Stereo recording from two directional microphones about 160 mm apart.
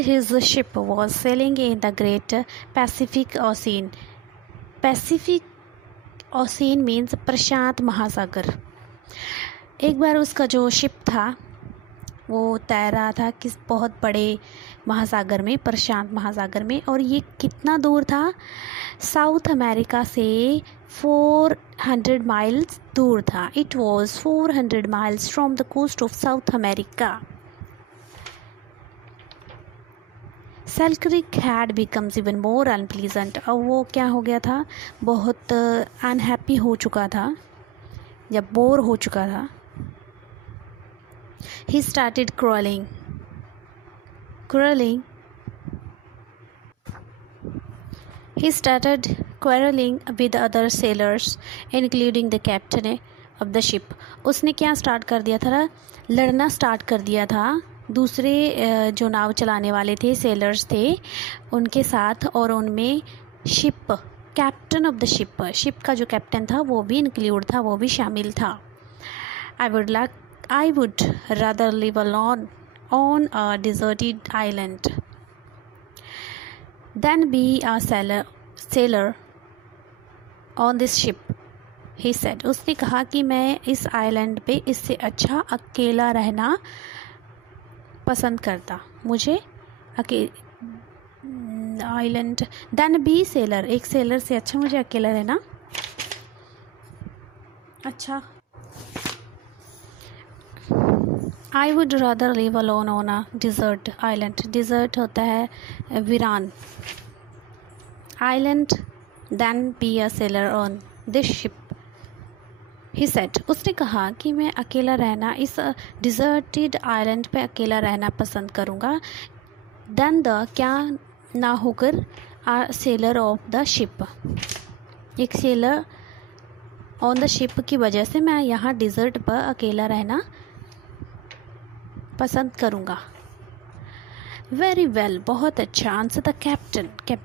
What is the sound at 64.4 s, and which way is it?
A woman's voice, 55° right (ahead or behind).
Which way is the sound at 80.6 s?
60° right (ahead or behind).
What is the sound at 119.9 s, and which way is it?
A woman's voice, 50° right (ahead or behind).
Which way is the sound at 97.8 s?
20° right (ahead or behind).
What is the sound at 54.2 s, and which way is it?
A woman's voice, 55° right (ahead or behind).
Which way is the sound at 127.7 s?
50° right (ahead or behind).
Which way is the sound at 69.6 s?
55° right (ahead or behind).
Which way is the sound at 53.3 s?
65° right (ahead or behind).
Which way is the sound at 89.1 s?
60° right (ahead or behind).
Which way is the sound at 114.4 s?
50° right (ahead or behind).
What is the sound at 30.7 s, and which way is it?
A woman's voice, 60° right (ahead or behind).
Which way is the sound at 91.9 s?
55° right (ahead or behind).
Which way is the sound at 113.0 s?
50° right (ahead or behind).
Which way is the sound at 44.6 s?
65° right (ahead or behind).